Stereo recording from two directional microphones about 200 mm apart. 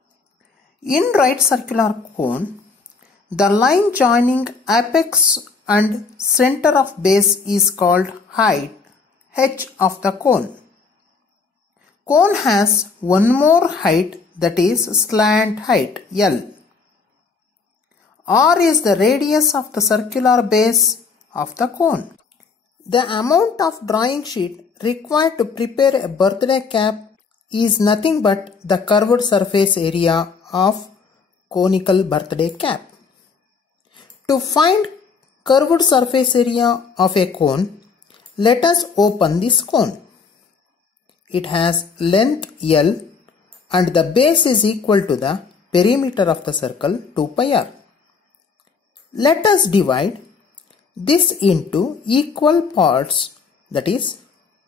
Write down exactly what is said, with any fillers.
In right circular cone, the line joining apex and center of base is called height h of the cone. Cone has one more height, that is slant height L. R is the radius of the circular base of the cone. The amount of drawing sheet required to prepare a birthday cap is nothing but the curved surface area of conical birthday cap. To find curved surface area of a cone, let us open this cone. It has length L and the base is equal to the perimeter of the circle two pi r. Let us divide this into equal parts, that is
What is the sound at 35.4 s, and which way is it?
A woman's voice, 20° left (ahead or behind).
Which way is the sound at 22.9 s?
25° left (ahead or behind).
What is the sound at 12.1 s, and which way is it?
A woman's voice, 5° right (ahead or behind).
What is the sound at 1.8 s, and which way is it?
Speech, 10° left (ahead or behind).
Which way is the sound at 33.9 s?
20° left (ahead or behind).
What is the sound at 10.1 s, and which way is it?
Speech, 15° left (ahead or behind).